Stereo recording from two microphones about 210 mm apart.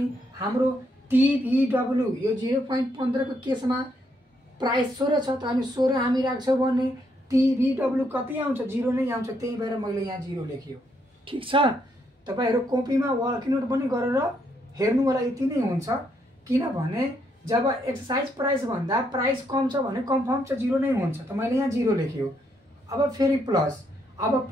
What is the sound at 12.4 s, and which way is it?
Speech, 20° right (ahead or behind).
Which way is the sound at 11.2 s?
25° right (ahead or behind).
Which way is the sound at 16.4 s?
15° right (ahead or behind).